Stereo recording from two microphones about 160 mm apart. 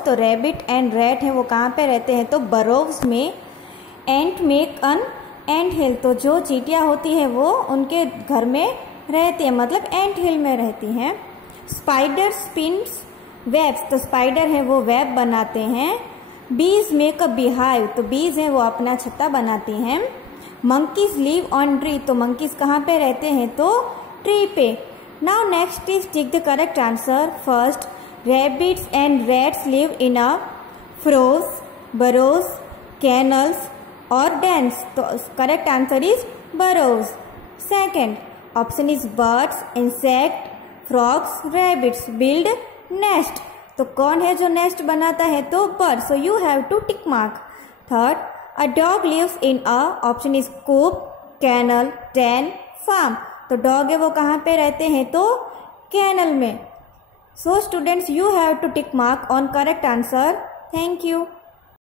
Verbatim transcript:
तो rabbit and rat है वो कहाँ पे रहते हैं, तो बरोव्स में। एंट मेक अन एंट हिल, तो जो चींटियाँ होती है वो उनके घर में रहती है, मतलब एंट हिल में रहती हैं। स्पाइडर स्पिन्स वेब्स, तो स्पाइडर है वो वेब बनाते हैं। बीज मेक अ बीहाइव, तो बीज है वो अपना छत्ता बनाती हैं। मंकीज लिव ऑन ट्री, तो मंकीज कहाँ पे रहते हैं, तो ट्री पे। Now next is tick the correct answer. First, rabbits and rats live in a froze, बरोज, canals और डेंस, तो correct answer is बरोज। Second option is birds, insect, frogs, rabbits build nest, तो कौन है जो नेस्ट बनाता है, तो bird, so you have two tick mark. Third, a dog lives in a, option is coop, canal, ten, farm, तो dog है वो कहाँ पे रहते हैं, तो कैनल में। So students, you have two tick mark on correct answer. Thank you.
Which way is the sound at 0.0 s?
30° left (ahead or behind).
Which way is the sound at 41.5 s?
40° left (ahead or behind).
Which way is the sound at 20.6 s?
35° left (ahead or behind).